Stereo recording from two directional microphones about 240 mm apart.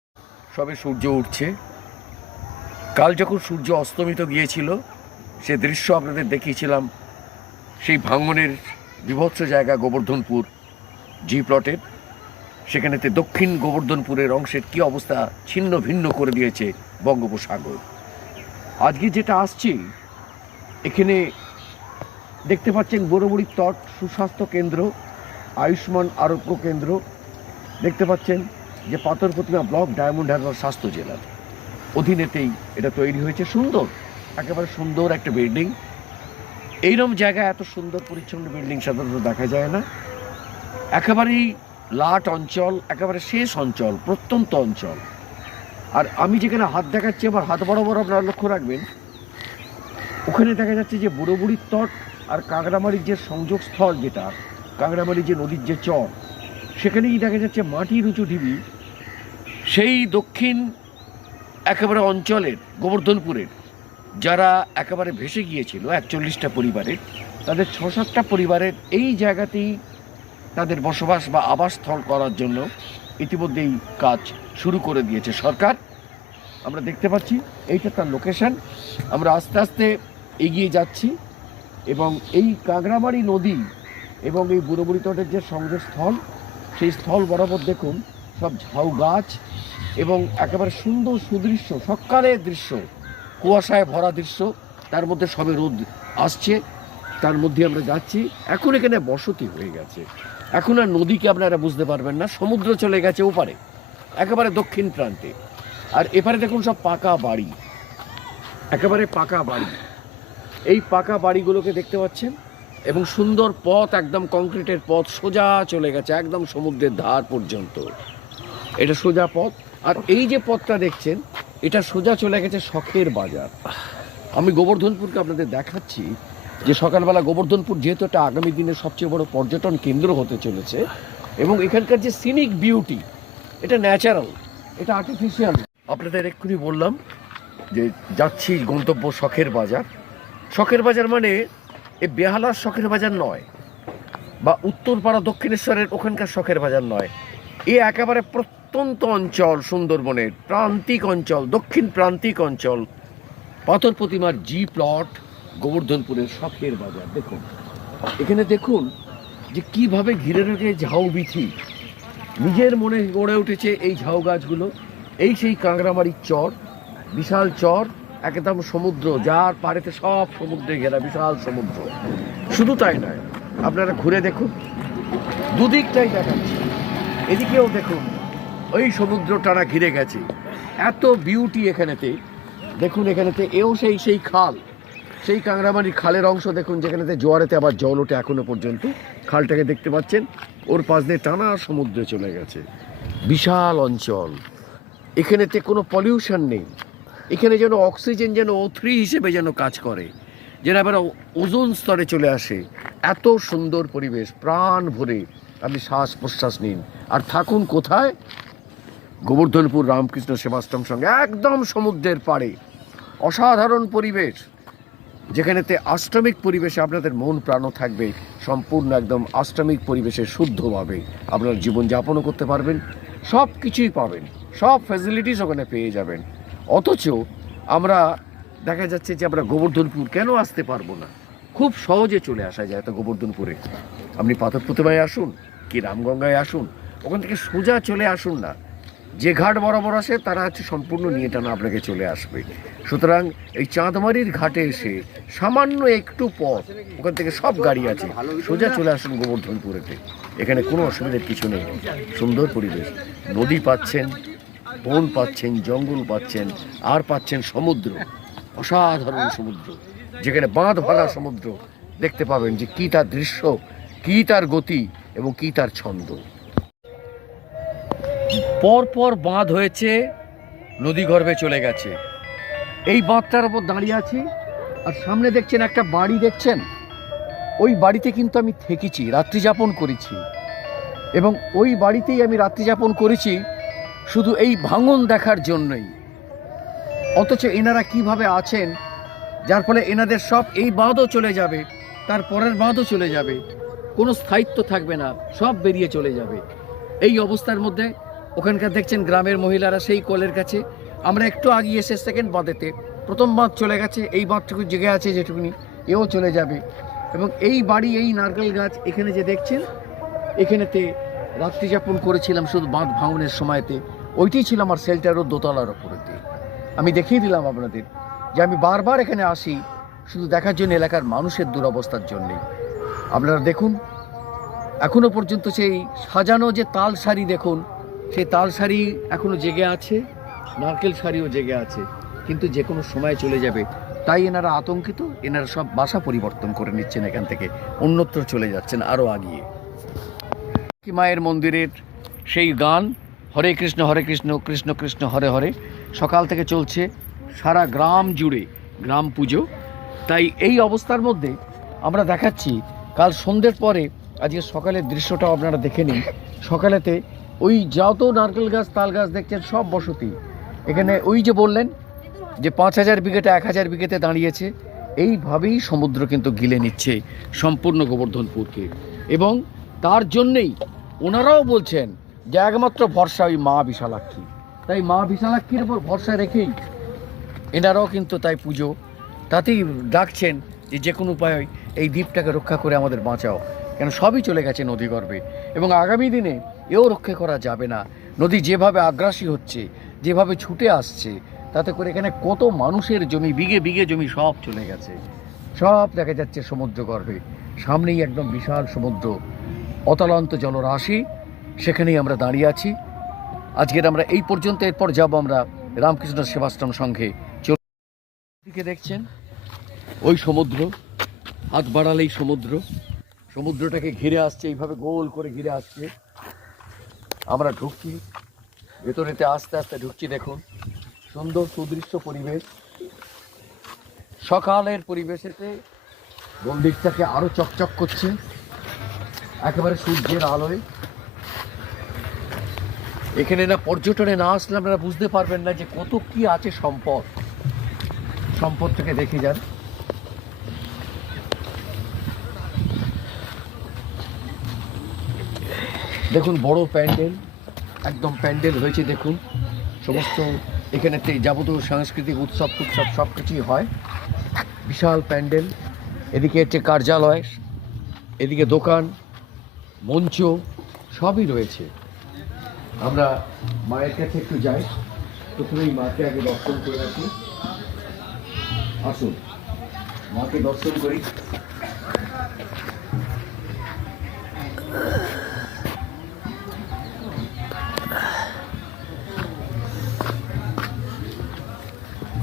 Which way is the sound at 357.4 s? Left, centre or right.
Centre.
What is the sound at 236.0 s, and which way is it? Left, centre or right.
Speech, centre.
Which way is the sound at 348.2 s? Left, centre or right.
Right.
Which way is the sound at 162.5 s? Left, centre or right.
Centre.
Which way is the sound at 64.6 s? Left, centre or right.
Centre.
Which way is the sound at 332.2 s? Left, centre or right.
Centre.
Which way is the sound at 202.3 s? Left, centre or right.
Centre.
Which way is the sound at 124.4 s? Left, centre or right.
Right.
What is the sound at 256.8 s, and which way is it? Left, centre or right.
Speech, centre.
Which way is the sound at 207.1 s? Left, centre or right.
Centre.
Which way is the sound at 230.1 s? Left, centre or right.
Right.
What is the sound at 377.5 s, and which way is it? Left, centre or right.
Speech, centre.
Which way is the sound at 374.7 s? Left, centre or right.
Centre.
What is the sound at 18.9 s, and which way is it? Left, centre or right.
Speech, centre.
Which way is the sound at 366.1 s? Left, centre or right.
Left.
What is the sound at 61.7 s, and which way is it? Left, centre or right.
Speech, centre.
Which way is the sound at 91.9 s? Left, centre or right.
Centre.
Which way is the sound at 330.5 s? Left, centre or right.
Right.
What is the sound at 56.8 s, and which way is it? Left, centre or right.
Speech, centre.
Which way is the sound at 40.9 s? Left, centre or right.
Centre.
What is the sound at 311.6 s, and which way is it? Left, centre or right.
A man's voice, right.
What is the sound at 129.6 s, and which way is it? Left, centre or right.
Speech, centre.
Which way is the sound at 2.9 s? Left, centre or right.
Centre.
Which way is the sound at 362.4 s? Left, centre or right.
Centre.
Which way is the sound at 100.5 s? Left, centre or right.
Right.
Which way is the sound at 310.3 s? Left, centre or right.
Right.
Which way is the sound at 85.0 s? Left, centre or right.
Centre.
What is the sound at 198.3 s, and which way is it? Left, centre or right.
Speech, left.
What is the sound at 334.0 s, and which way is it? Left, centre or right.
A man's voice, right.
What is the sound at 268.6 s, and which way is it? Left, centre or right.
Speech, centre.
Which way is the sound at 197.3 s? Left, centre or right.
Centre.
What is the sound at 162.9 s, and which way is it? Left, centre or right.
Speech, left.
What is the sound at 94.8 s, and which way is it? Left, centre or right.
Speech, right.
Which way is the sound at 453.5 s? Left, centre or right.
Centre.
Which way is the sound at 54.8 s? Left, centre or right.
Centre.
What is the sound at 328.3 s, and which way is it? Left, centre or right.
Speech, right.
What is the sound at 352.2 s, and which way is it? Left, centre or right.
Speech, centre.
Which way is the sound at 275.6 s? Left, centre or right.
Right.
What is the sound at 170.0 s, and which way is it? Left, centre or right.
A man's voice, right.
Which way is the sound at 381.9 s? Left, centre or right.
Centre.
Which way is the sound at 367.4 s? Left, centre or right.
Left.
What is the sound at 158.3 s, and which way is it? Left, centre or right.
Speech, centre.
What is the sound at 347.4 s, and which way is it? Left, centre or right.
Speech, right.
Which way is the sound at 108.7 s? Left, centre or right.
Right.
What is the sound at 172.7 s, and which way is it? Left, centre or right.
Speech, centre.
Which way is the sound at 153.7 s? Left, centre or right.
Left.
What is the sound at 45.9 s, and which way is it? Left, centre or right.
Speech, centre.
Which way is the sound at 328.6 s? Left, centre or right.
Right.